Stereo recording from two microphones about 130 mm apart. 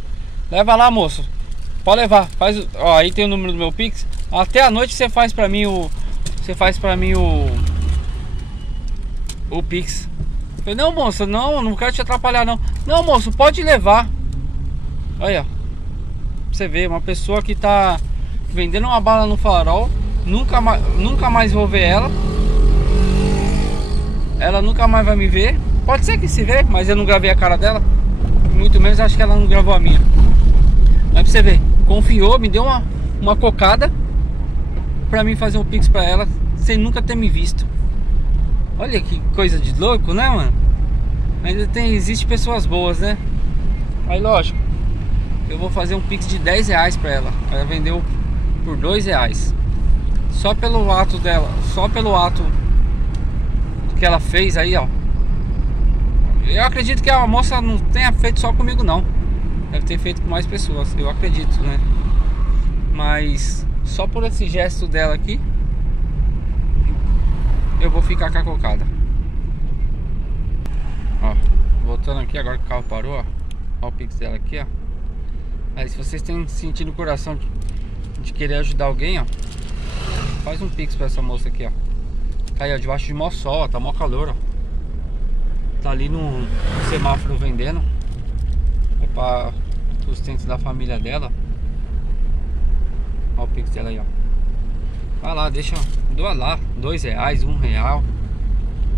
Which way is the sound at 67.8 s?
20° left (ahead or behind).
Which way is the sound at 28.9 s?
25° left (ahead or behind).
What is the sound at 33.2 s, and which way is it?
Speech, 50° left (ahead or behind).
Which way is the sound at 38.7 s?
20° left (ahead or behind).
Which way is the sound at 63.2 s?
30° left (ahead or behind).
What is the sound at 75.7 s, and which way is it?
Speech, 5° right (ahead or behind).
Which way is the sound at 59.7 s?
30° left (ahead or behind).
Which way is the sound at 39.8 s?
30° left (ahead or behind).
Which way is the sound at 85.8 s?
Centre (ahead or behind).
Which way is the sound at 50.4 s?
25° left (ahead or behind).